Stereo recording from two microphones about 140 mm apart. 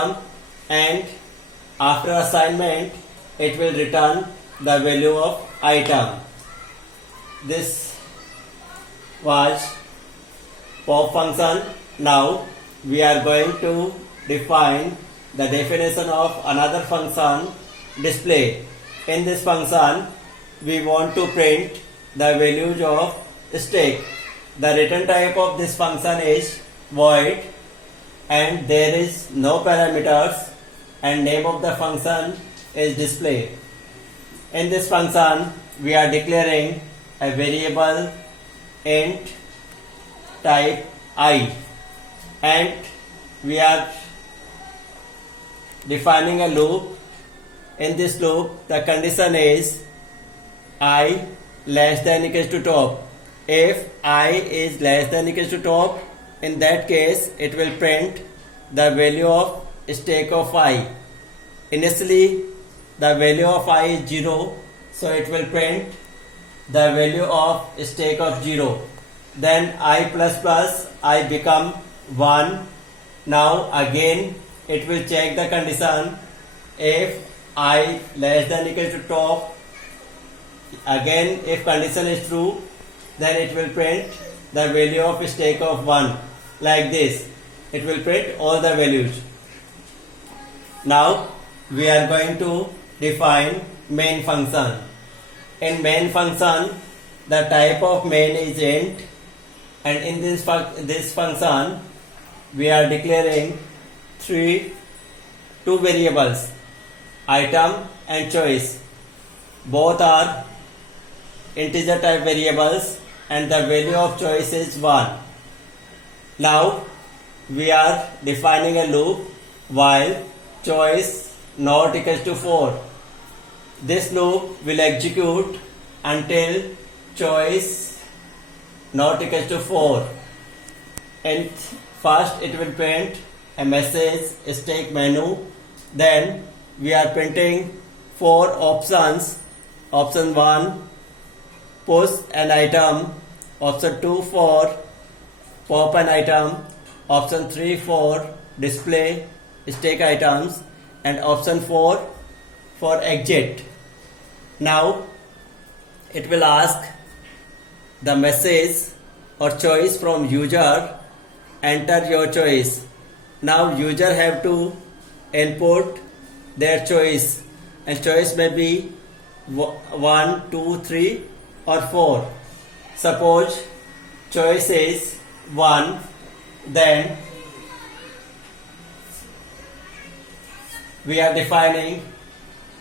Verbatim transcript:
and after assignment it will return the value of item. This was pop function. Now we are going to define the definition of another function, display. In this function we want to print the values of stack. The return type of this function is void and there is no parameters, and name of the function is display. In this function we are declaring a variable int type I, and we are defining a loop. In this loop the condition is I less than equals to top. If I is less than equals to top, in that case it will print the value of stack of I. Initially the value of I is zero, so it will print the value of stack of zero. Then I plus plus I become one. Now again it will check the condition. If I less than equals to top, again if condition is true, then it will print the value of stack of one. Like this, it will print all the values. Now we are going to define main function. In main function the type of main is int, and in this this function we are declaring three two variables, item and choice. Both are integer type variables and the value of choice is one. Now we are defining a loop while choice not equals to four. This loop will execute until choice not equals to four, and first it will print a message stack menu. Then we are printing four options. Option one, push an item. Option two for pop an item. Option three for display stack items, and option four for exit. Now it will ask the message or choice from user, enter your choice. Now user have to input their choice, and choice may be one, two, three or four. Suppose choice is one, then we are defining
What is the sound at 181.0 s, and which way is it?
Speech, 50° left (ahead or behind).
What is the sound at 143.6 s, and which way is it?
Speech, 80° left.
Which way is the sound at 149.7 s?
90° left.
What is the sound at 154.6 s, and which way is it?
Speech, 85° left.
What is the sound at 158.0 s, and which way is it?
Speech, 90° left.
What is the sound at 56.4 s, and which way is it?
Speech, 90° left.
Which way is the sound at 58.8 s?
75° left (ahead or behind).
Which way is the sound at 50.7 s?
70° left (ahead or behind).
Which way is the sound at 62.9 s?
65° left (ahead or behind).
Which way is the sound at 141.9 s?
85° left.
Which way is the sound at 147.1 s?
75° left (ahead or behind).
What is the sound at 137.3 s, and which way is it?
Speech, 70° left (ahead or behind).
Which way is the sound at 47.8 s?
60° left (ahead or behind).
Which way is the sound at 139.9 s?
90° left.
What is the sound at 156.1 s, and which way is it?
Speech, 90° left.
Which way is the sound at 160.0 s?
90° left.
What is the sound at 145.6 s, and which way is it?
Speech, 80° left.